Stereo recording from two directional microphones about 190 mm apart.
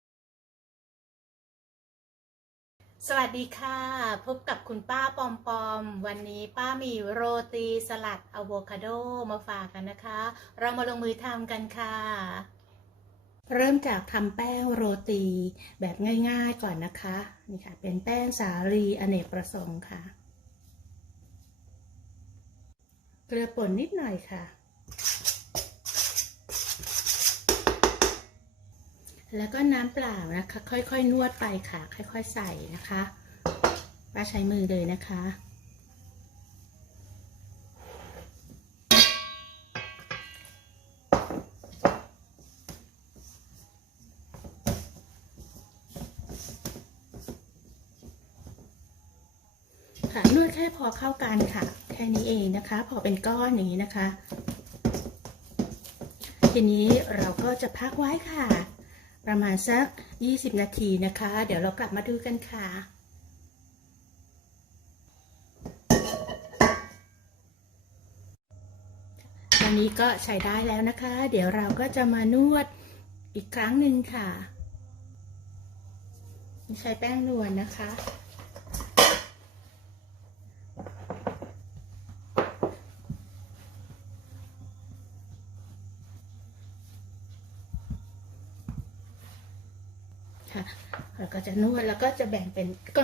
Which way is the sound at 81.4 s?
5° right (ahead or behind).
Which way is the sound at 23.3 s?
45° left (ahead or behind).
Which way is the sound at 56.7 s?
60° left (ahead or behind).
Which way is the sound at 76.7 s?
60° left (ahead or behind).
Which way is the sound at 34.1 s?
65° left (ahead or behind).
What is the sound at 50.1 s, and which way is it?
Speech, 60° left (ahead or behind).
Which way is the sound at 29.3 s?
60° left (ahead or behind).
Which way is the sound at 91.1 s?
55° left (ahead or behind).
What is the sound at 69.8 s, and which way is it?
A woman's voice, 60° left (ahead or behind).